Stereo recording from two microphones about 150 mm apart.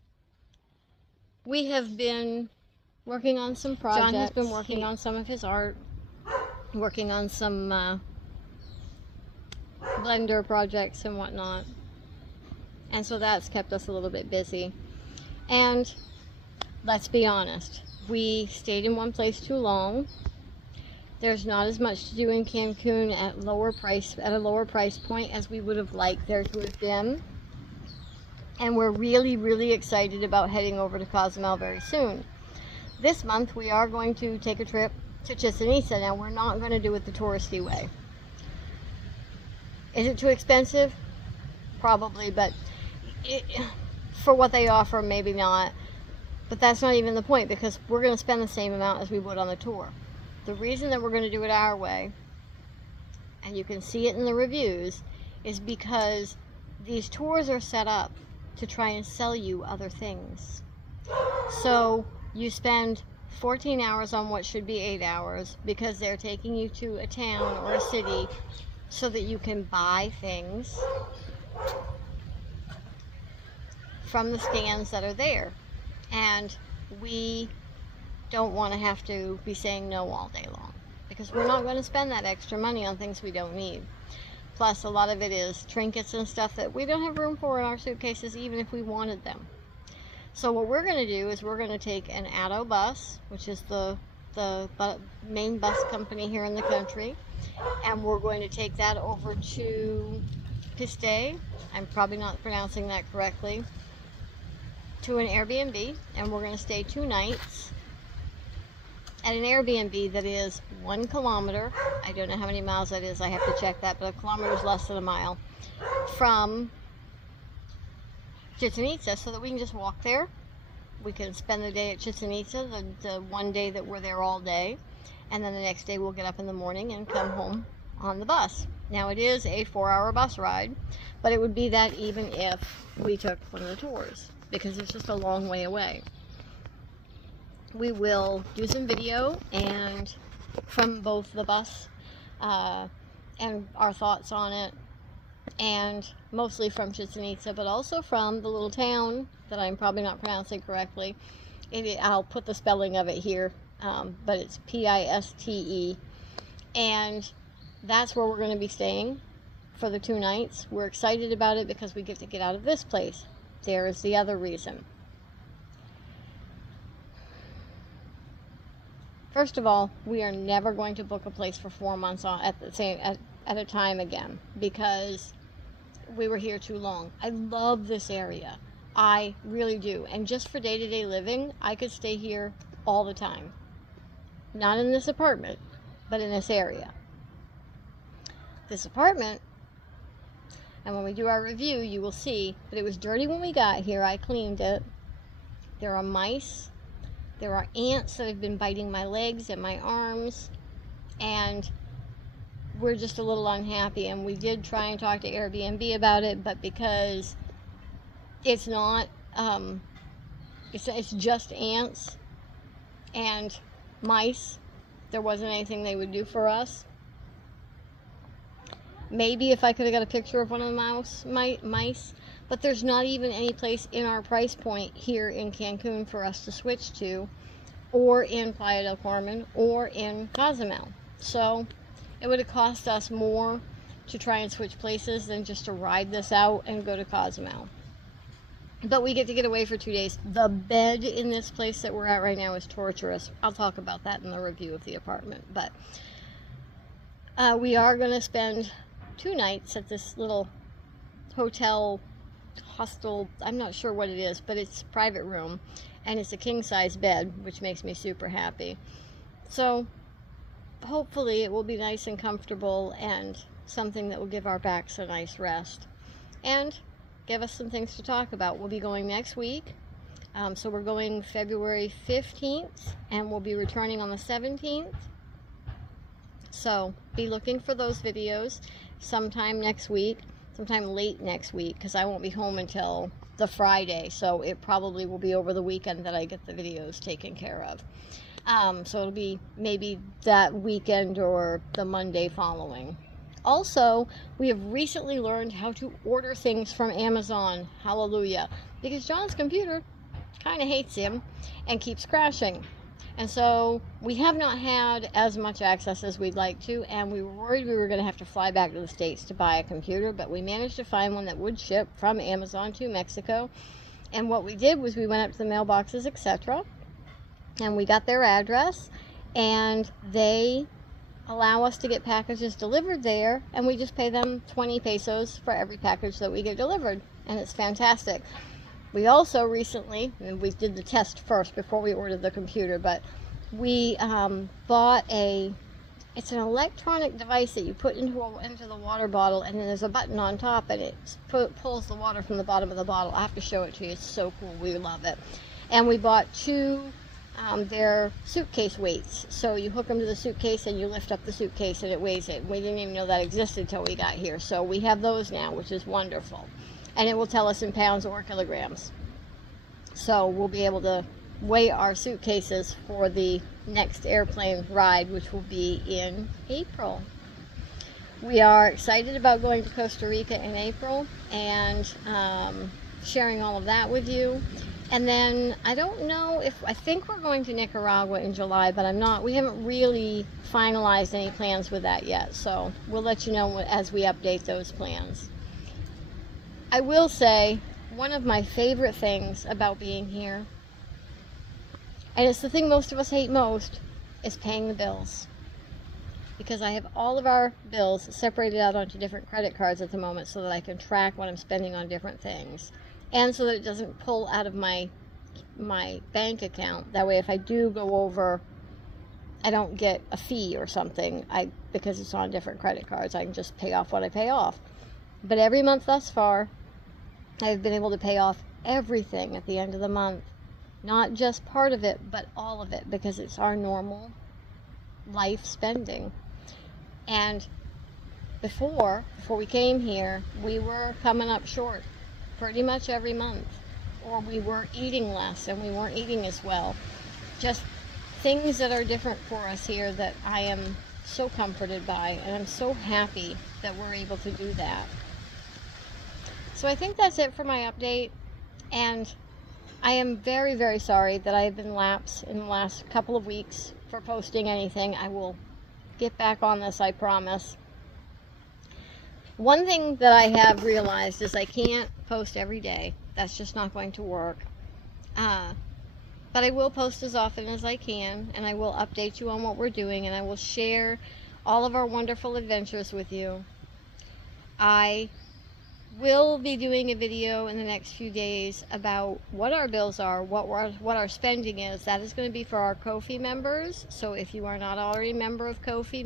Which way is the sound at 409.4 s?
35° left (ahead or behind).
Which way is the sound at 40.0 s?
25° left (ahead or behind).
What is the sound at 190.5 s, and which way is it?
A woman's voice, 40° left (ahead or behind).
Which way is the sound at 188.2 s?
30° left (ahead or behind).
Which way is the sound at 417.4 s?
30° left (ahead or behind).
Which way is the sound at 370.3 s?
35° left (ahead or behind).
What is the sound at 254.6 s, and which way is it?
Speech, 35° left (ahead or behind).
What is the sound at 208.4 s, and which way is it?
A woman's voice, 40° left (ahead or behind).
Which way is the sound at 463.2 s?
35° left (ahead or behind).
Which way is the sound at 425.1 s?
30° left (ahead or behind).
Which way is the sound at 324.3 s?
35° left (ahead or behind).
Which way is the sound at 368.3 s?
30° left (ahead or behind).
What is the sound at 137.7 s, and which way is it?
A woman's voice, 40° left (ahead or behind).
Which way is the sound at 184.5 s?
35° left (ahead or behind).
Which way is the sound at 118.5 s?
35° left (ahead or behind).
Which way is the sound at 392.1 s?
30° left (ahead or behind).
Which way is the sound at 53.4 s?
35° left (ahead or behind).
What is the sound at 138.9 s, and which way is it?
A woman's voice, 35° left (ahead or behind).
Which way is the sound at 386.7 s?
30° left (ahead or behind).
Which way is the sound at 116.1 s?
35° left (ahead or behind).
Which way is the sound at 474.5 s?
40° left (ahead or behind).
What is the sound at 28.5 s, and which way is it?
Speech, 30° left (ahead or behind).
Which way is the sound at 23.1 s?
35° left (ahead or behind).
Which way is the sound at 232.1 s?
40° left (ahead or behind).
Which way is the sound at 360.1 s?
30° left (ahead or behind).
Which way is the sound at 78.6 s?
35° left (ahead or behind).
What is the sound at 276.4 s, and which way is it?
A woman's voice, 35° left (ahead or behind).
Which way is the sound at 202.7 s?
35° left (ahead or behind).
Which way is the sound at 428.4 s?
35° left (ahead or behind).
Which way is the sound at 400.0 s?
40° left (ahead or behind).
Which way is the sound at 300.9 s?
40° left (ahead or behind).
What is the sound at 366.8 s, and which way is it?
A woman's voice, 30° left (ahead or behind).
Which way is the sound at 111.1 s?
45° left (ahead or behind).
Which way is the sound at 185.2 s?
35° left (ahead or behind).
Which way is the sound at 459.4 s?
35° left (ahead or behind).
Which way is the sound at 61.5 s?
35° left (ahead or behind).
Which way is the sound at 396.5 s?
35° left (ahead or behind).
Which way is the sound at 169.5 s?
35° left (ahead or behind).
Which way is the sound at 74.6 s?
35° left (ahead or behind).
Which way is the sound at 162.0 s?
35° left (ahead or behind).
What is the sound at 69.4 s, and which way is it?
A woman's voice, 35° left (ahead or behind).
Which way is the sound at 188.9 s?
35° left (ahead or behind).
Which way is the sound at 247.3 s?
40° left (ahead or behind).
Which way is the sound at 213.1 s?
40° left (ahead or behind).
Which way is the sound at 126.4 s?
45° left (ahead or behind).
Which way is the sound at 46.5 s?
30° left (ahead or behind).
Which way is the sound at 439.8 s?
35° left (ahead or behind).